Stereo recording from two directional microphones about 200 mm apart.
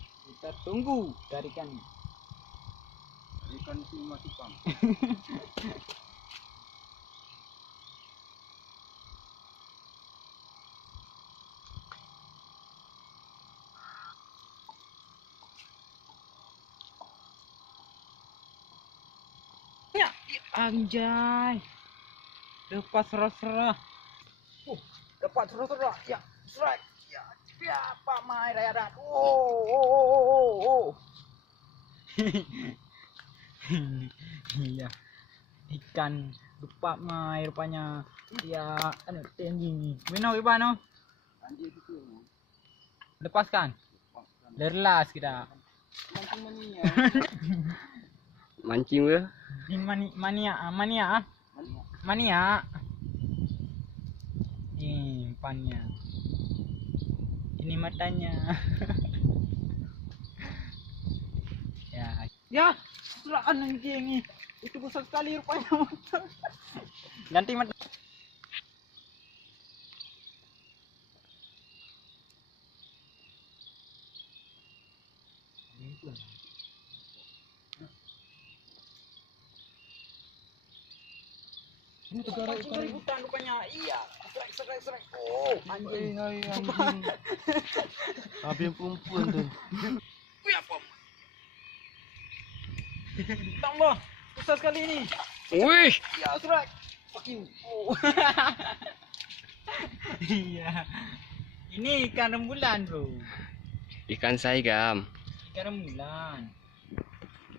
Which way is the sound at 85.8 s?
15° right (ahead or behind).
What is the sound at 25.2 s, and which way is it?
Speech, 30° right (ahead or behind).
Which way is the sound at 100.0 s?
10° right (ahead or behind).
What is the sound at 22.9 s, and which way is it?
Speech, 65° right (ahead or behind).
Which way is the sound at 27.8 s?
30° right (ahead or behind).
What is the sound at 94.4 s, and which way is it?
Speech, 45° right (ahead or behind).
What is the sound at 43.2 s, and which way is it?
Speech, 10° right (ahead or behind).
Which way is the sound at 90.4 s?
50° right (ahead or behind).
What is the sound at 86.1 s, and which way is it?
Speech, 5° right (ahead or behind).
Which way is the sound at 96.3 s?
25° right (ahead or behind).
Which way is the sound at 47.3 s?
5° right (ahead or behind).